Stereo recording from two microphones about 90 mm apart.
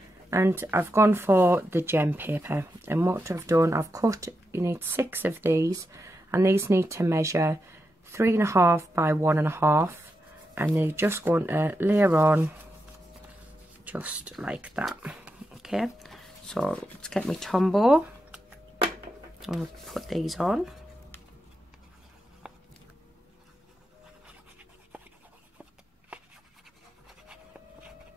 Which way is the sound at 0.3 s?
30° right (ahead or behind).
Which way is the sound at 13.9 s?
20° right (ahead or behind).